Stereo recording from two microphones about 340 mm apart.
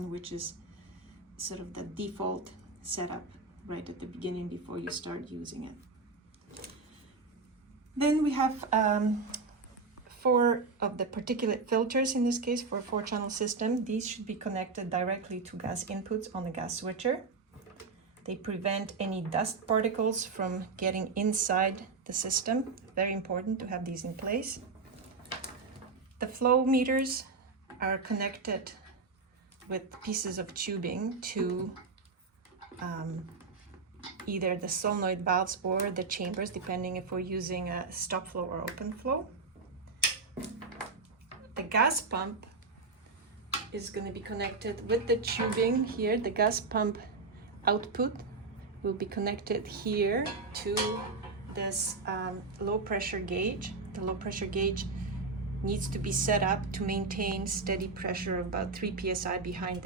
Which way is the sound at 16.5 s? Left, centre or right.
Centre.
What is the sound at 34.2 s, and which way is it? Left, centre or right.
Speech, right.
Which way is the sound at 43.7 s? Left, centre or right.
Right.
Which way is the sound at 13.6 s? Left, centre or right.
Right.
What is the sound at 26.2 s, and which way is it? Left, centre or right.
Speech, right.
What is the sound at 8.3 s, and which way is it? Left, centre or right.
A woman's voice, right.